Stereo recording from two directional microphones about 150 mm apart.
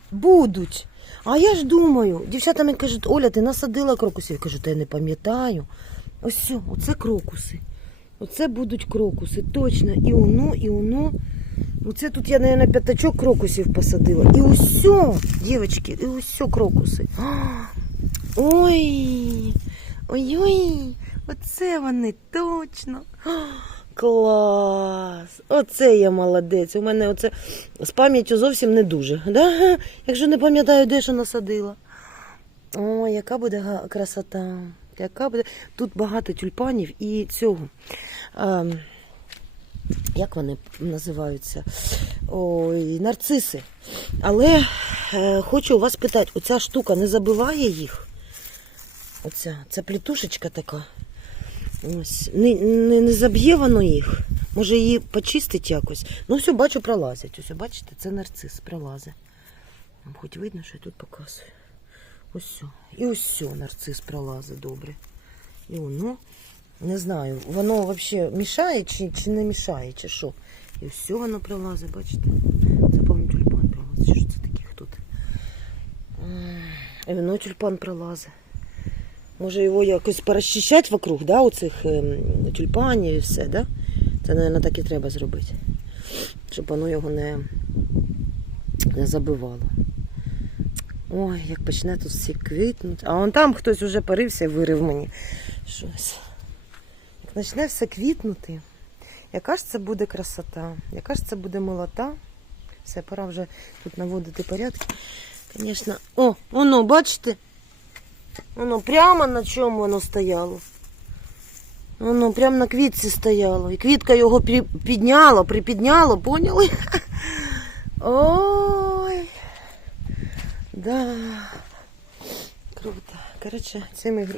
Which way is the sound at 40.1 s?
30° right (ahead or behind).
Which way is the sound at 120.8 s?
25° right (ahead or behind).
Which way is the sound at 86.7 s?
25° right (ahead or behind).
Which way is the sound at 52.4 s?
55° right (ahead or behind).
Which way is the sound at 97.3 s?
25° right (ahead or behind).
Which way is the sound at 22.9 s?
20° right (ahead or behind).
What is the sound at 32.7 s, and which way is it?
A woman's voice, 20° right (ahead or behind).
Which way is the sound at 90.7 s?
30° right (ahead or behind).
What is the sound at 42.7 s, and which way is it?
Speech, 30° right (ahead or behind).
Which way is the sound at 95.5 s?
35° right (ahead or behind).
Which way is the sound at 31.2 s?
15° right (ahead or behind).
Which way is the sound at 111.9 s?
20° right (ahead or behind).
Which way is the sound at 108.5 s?
10° right (ahead or behind).